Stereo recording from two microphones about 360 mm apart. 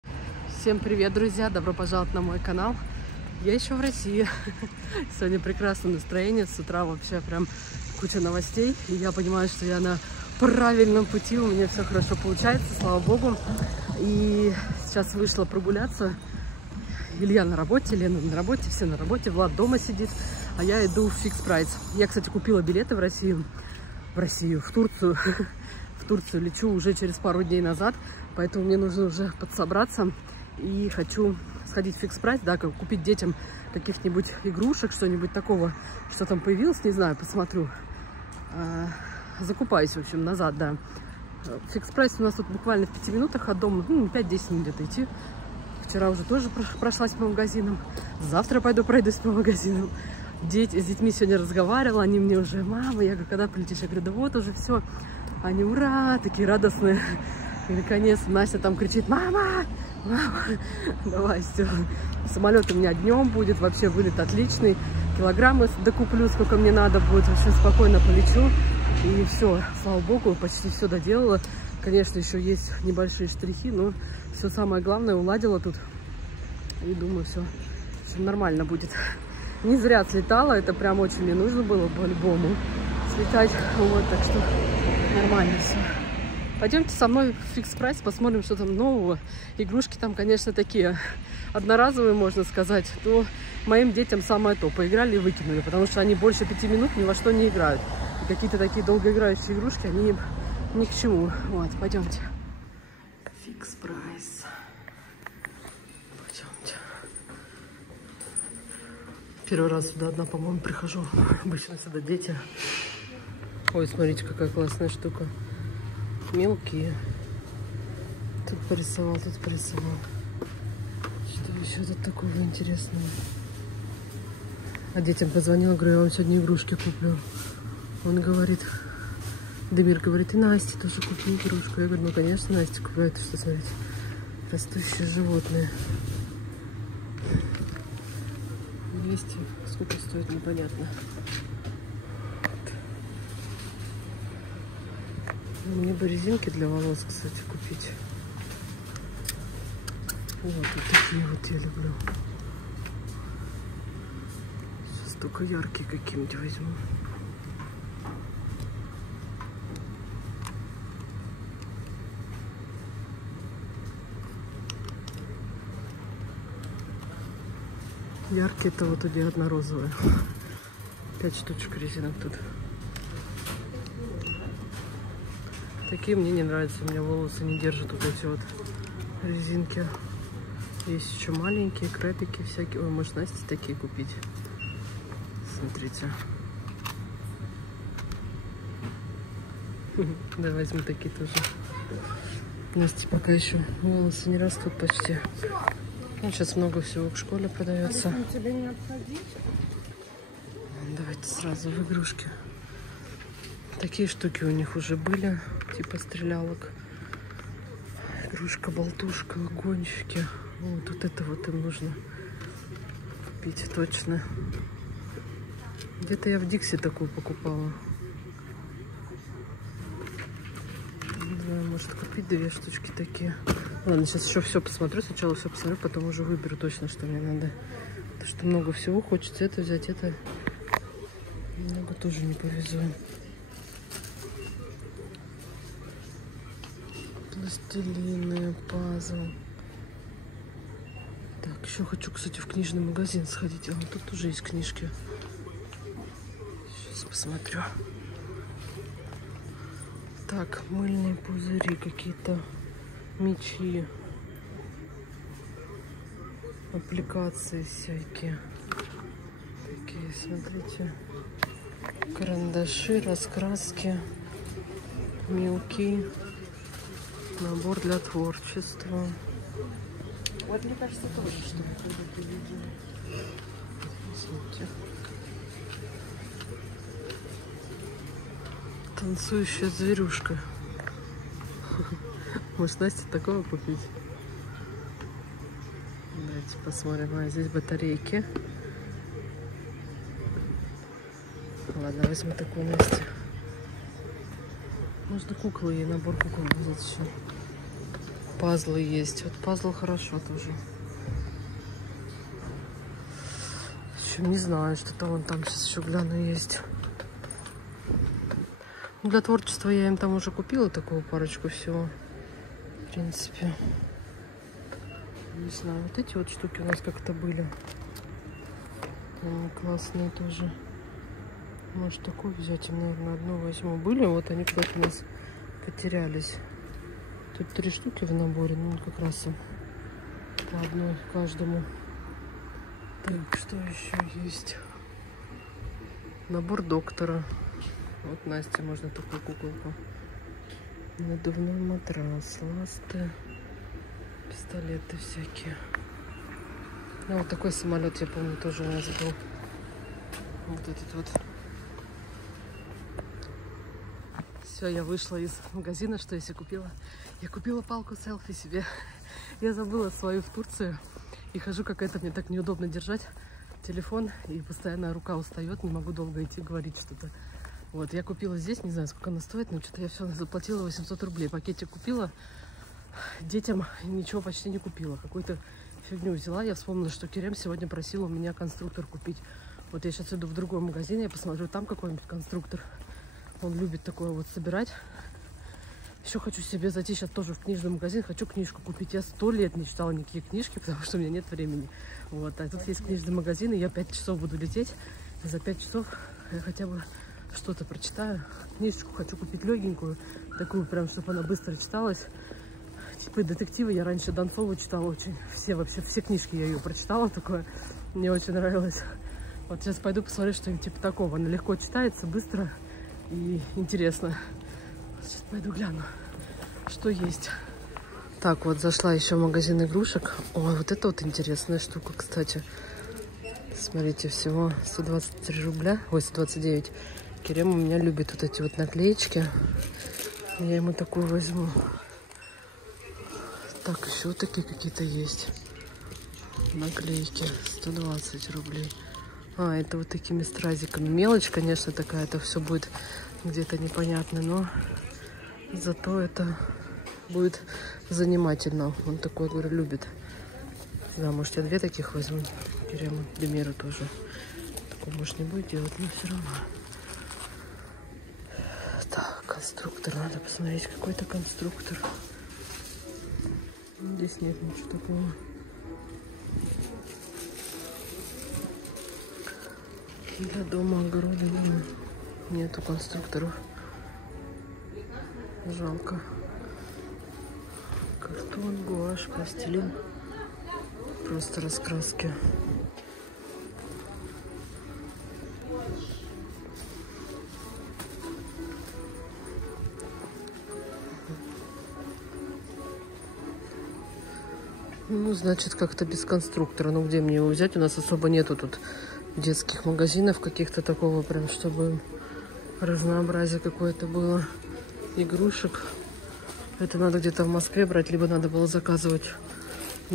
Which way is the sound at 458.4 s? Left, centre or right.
Centre.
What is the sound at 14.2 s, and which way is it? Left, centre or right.
Speech, centre.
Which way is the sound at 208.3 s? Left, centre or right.
Centre.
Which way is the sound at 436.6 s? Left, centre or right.
Centre.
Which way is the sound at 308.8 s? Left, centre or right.
Centre.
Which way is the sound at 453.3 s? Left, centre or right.
Centre.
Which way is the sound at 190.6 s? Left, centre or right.
Centre.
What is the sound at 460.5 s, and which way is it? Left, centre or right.
Speech, centre.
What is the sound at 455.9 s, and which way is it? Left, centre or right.
Speech, centre.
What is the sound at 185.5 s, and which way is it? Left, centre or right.
Vehicle, centre.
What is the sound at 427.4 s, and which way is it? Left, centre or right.
Speech, centre.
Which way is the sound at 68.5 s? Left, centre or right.
Left.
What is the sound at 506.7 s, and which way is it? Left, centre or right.
Speech, centre.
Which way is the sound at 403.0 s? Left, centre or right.
Centre.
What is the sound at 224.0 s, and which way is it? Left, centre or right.
A man's voice, centre.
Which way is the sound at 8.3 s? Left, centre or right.
Centre.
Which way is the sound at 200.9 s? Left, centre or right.
Centre.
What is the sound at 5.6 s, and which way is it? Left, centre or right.
Speech, centre.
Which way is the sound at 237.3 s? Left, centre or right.
Centre.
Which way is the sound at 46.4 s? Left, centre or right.
Centre.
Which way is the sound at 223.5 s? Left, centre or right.
Left.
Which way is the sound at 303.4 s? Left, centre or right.
Centre.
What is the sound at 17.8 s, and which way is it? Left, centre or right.
Speech, centre.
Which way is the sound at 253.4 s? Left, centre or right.
Centre.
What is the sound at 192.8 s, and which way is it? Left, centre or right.
Speech, left.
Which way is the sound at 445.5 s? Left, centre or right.
Centre.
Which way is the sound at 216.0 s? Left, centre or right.
Centre.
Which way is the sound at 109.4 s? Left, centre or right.
Centre.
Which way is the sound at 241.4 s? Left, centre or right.
Centre.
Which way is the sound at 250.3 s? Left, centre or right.
Centre.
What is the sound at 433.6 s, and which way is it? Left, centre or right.
Speech, centre.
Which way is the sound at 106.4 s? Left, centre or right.
Centre.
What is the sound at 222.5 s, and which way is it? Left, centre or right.
Speech, centre.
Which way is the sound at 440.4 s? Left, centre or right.
Centre.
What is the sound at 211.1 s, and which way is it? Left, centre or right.
A man's voice, centre.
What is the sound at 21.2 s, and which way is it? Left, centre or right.
Speech, centre.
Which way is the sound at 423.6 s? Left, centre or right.
Centre.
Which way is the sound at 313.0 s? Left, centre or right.
Centre.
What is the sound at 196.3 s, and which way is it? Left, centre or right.
Speech, centre.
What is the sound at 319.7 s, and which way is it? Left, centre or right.
Speech, centre.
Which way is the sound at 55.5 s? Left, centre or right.
Centre.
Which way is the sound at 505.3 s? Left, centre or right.
Centre.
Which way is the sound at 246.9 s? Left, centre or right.
Centre.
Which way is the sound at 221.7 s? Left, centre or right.
Centre.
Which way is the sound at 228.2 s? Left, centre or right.
Centre.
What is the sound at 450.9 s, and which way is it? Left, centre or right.
Speech, centre.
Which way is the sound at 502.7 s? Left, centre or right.
Centre.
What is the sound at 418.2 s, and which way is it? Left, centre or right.
Speech, centre.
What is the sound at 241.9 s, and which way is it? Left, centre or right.
Speech, centre.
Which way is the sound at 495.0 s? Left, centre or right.
Centre.